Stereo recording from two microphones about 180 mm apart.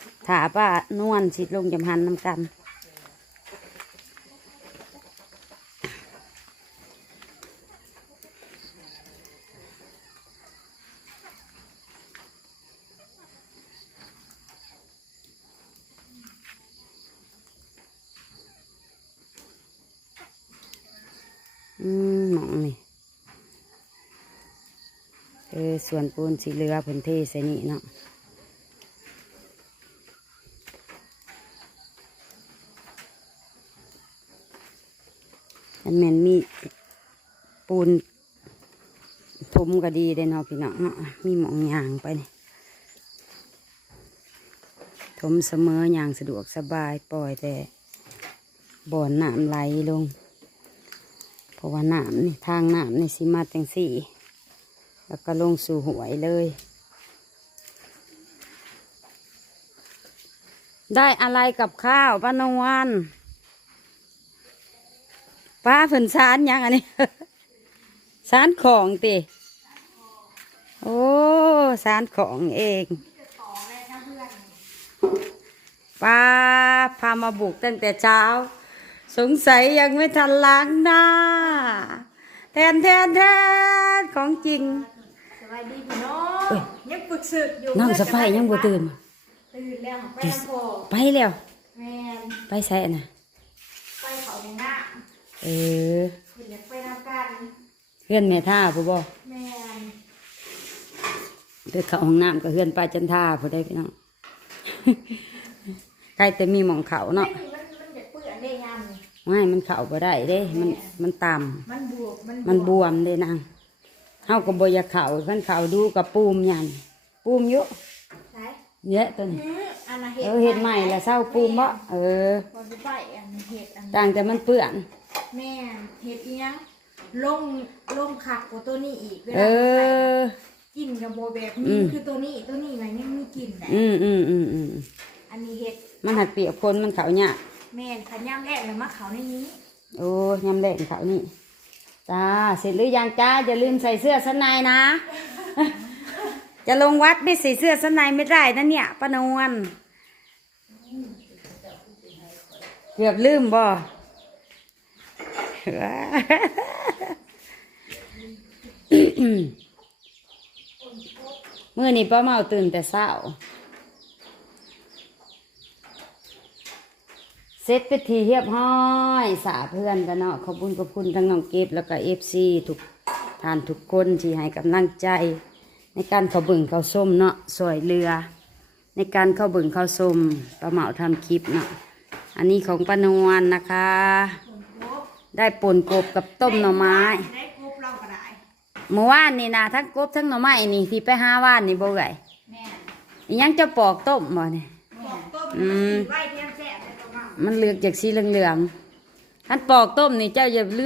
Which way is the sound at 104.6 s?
30° left (ahead or behind).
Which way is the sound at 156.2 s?
10° left (ahead or behind).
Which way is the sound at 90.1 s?
35° left (ahead or behind).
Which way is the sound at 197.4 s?
20° left (ahead or behind).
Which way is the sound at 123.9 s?
25° left (ahead or behind).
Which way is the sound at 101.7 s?
35° left (ahead or behind).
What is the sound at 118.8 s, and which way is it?
A woman's voice, 30° left (ahead or behind).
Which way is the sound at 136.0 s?
25° left (ahead or behind).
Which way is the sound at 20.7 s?
35° right (ahead or behind).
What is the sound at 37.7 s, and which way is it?
Speech, 10° left (ahead or behind).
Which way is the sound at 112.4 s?
30° left (ahead or behind).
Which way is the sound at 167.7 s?
30° left (ahead or behind).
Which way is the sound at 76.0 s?
5° left (ahead or behind).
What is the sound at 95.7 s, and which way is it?
A woman's voice, 25° left (ahead or behind).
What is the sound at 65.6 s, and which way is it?
Speech, 15° left (ahead or behind).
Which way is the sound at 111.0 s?
15° left (ahead or behind).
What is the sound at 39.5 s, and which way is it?
Speech, 25° left (ahead or behind).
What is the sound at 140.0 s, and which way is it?
Speech, 15° left (ahead or behind).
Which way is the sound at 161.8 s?
30° left (ahead or behind).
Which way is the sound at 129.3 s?
25° left (ahead or behind).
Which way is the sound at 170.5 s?
20° left (ahead or behind).